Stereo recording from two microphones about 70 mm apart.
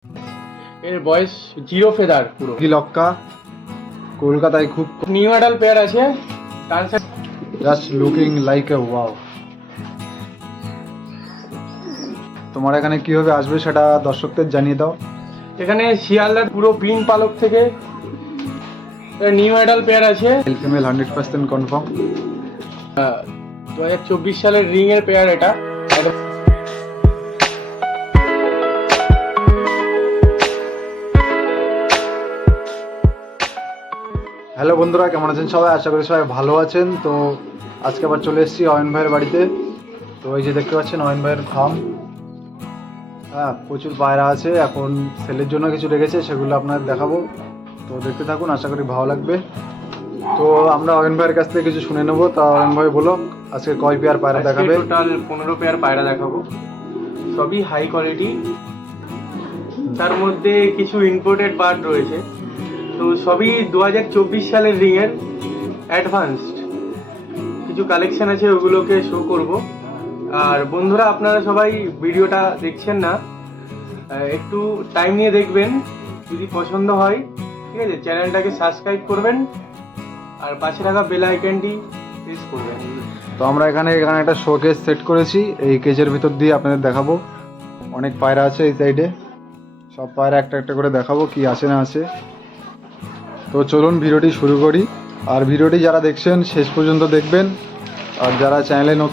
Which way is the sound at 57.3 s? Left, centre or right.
Left.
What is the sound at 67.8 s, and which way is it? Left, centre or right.
Speech, left.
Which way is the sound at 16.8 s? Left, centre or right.
Left.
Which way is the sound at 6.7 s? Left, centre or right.
Left.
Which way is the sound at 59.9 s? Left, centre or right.
Left.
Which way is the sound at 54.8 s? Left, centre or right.
Left.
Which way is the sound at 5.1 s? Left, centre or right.
Left.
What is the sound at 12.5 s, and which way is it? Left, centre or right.
Speech, centre.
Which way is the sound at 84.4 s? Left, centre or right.
Centre.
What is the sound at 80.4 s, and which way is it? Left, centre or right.
Speech, left.